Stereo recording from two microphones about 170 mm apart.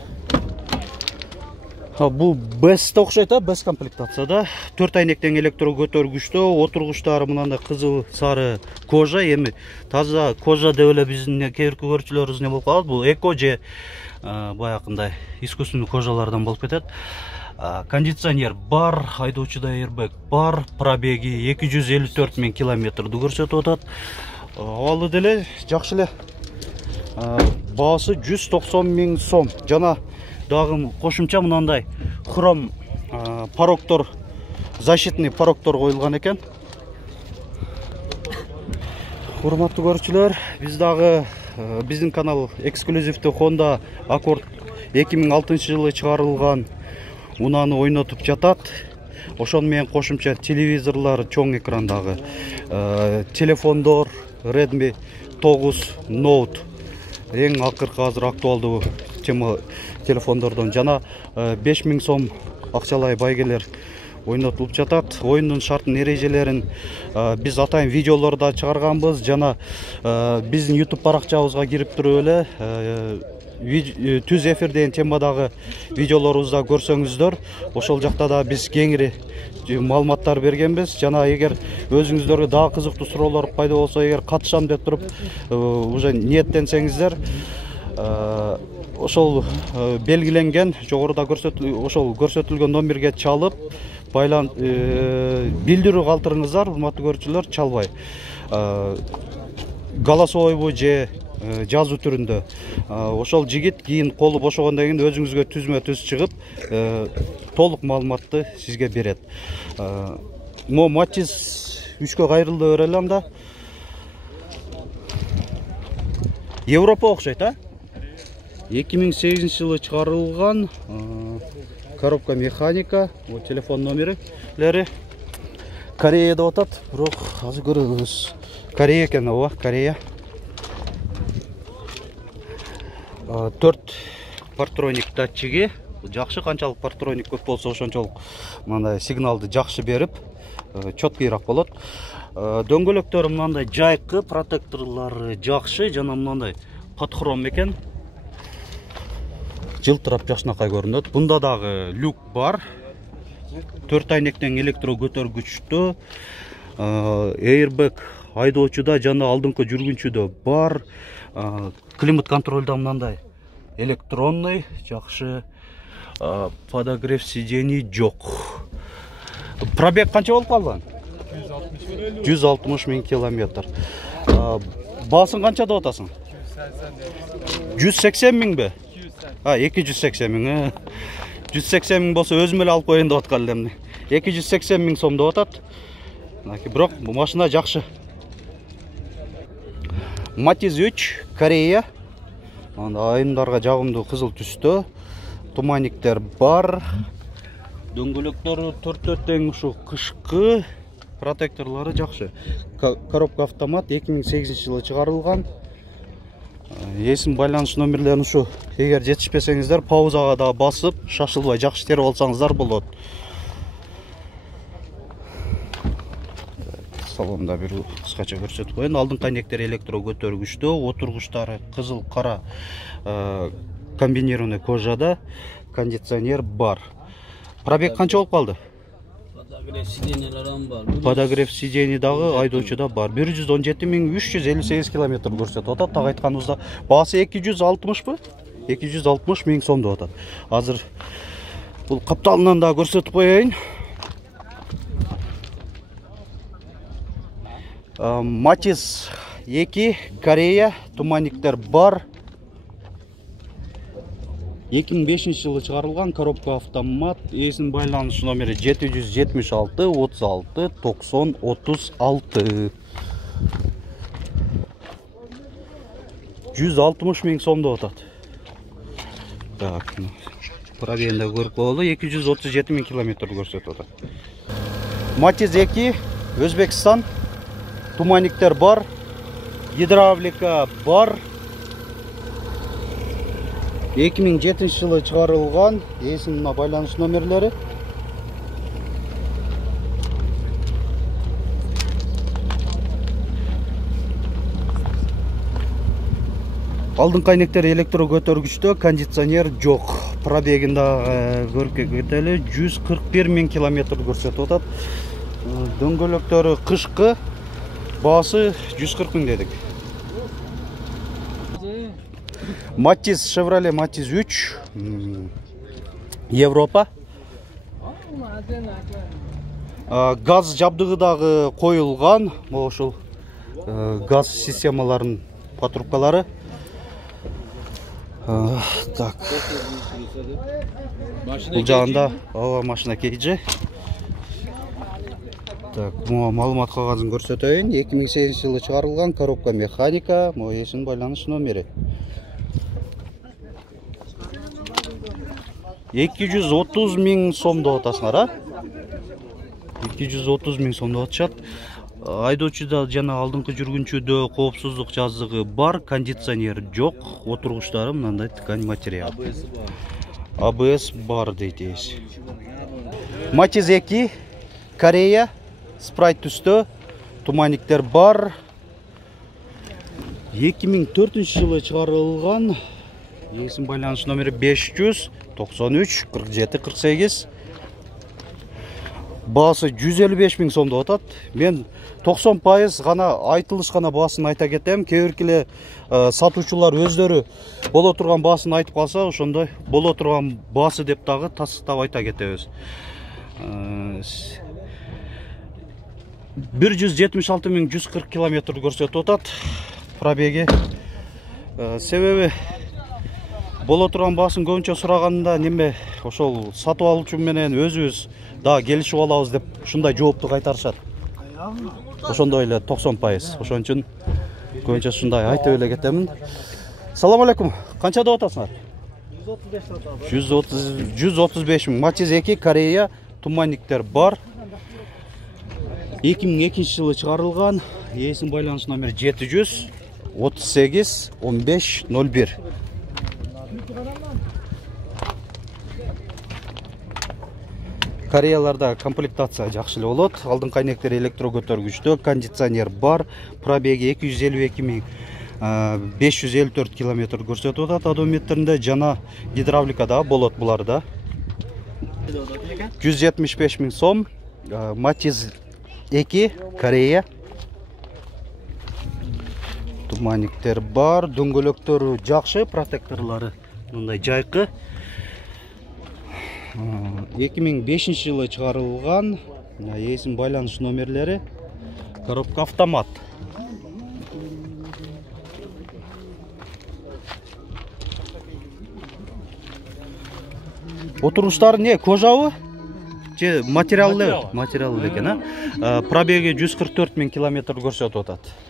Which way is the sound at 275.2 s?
Centre (ahead or behind).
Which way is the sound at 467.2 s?
30° left (ahead or behind).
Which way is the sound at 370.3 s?
15° left (ahead or behind).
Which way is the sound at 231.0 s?
5° left (ahead or behind).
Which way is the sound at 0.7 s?
10° right (ahead or behind).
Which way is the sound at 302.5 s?
15° left (ahead or behind).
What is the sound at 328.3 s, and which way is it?
Speech, 10° right (ahead or behind).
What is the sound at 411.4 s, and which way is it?
Speech, 15° left (ahead or behind).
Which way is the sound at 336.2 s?
15° right (ahead or behind).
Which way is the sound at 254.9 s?
30° left (ahead or behind).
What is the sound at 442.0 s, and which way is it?
Speech, centre (ahead or behind).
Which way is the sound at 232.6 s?
10° left (ahead or behind).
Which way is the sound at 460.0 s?
5° right (ahead or behind).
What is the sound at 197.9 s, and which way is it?
Speech, 30° left (ahead or behind).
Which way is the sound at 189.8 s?
Centre (ahead or behind).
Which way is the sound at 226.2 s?
15° left (ahead or behind).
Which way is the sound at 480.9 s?
10° right (ahead or behind).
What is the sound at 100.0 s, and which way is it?
Speech, 5° right (ahead or behind).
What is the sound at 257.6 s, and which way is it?
Speech, 15° left (ahead or behind).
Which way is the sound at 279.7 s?
10° right (ahead or behind).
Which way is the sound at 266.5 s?
15° right (ahead or behind).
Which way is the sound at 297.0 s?
15° right (ahead or behind).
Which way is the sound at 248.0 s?
5° left (ahead or behind).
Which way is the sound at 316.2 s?
10° right (ahead or behind).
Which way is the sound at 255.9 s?
30° left (ahead or behind).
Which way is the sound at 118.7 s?
10° left (ahead or behind).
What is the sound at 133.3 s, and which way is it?
Speech, 5° left (ahead or behind).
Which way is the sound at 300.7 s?
Centre (ahead or behind).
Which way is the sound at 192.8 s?
10° right (ahead or behind).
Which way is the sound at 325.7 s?
5° right (ahead or behind).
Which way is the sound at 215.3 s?
10° right (ahead or behind).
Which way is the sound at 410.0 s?
20° right (ahead or behind).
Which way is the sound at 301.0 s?
15° left (ahead or behind).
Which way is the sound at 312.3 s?
5° right (ahead or behind).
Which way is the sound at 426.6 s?
40° left (ahead or behind).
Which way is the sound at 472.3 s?
15° left (ahead or behind).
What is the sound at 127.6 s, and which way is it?
Speech, 30° right (ahead or behind).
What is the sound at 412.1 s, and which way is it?
Speech, 15° right (ahead or behind).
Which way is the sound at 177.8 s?
10° right (ahead or behind).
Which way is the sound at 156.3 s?
Centre (ahead or behind).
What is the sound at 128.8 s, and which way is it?
Speech, centre (ahead or behind).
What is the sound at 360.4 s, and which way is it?
Speech, centre (ahead or behind).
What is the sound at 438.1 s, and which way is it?
Speech, 15° right (ahead or behind).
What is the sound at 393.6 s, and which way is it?
Speech, 5° left (ahead or behind).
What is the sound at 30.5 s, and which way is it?
Speech, 5° left (ahead or behind).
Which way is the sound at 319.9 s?
5° right (ahead or behind).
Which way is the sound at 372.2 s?
30° left (ahead or behind).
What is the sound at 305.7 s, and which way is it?
Speech, 15° left (ahead or behind).